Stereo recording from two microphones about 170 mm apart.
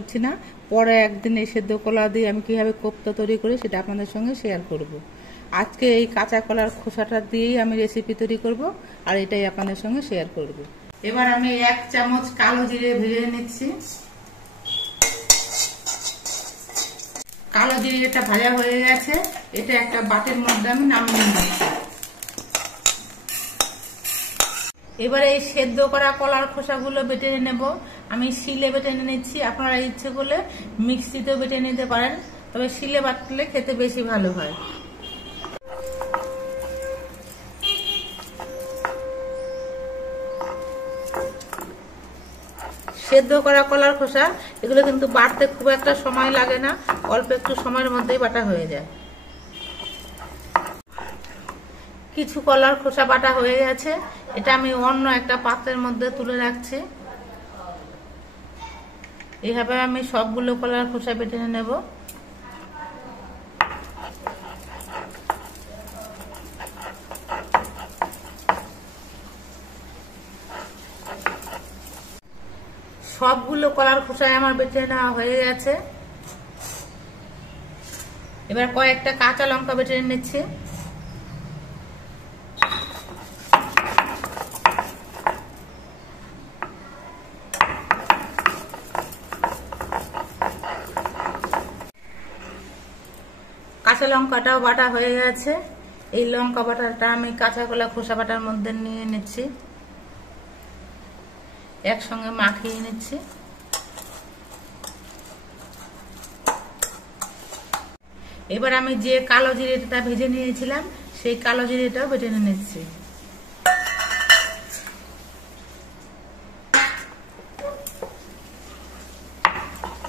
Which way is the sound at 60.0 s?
Centre (ahead or behind).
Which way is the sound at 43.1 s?
10° left (ahead or behind).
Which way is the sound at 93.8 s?
20° left (ahead or behind).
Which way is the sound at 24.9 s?
10° left (ahead or behind).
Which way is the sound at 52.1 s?
10° left (ahead or behind).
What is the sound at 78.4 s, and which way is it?
A woman's voice, 5° right (ahead or behind).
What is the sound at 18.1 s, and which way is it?
Speech, 45° left (ahead or behind).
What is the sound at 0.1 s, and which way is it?
Speech, 55° left (ahead or behind).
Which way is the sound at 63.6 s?
10° left (ahead or behind).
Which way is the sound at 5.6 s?
60° left (ahead or behind).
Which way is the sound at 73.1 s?
15° left (ahead or behind).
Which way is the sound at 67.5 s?
Centre (ahead or behind).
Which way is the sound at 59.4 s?
Centre (ahead or behind).